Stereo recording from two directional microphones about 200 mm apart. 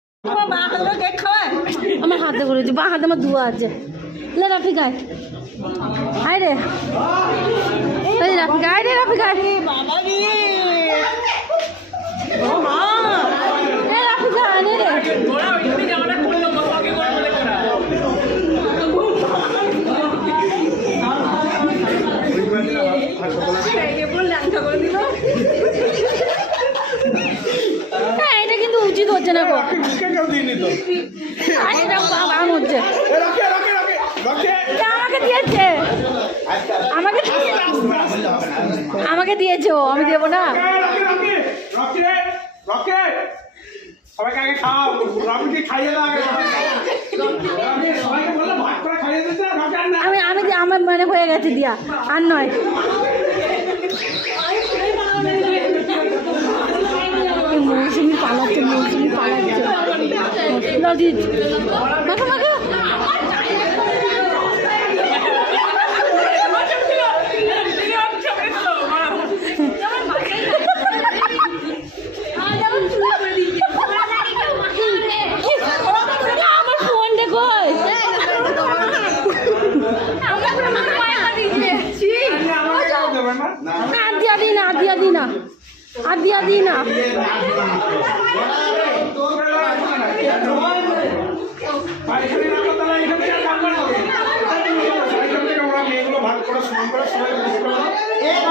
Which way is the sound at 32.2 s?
10° left (ahead or behind).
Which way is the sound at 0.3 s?
20° left (ahead or behind).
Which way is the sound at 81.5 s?
15° left (ahead or behind).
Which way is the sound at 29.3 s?
25° left (ahead or behind).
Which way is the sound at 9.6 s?
25° left (ahead or behind).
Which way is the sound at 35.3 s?
Centre (ahead or behind).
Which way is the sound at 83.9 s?
15° right (ahead or behind).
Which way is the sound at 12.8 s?
Centre (ahead or behind).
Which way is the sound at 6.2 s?
15° right (ahead or behind).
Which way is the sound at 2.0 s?
25° right (ahead or behind).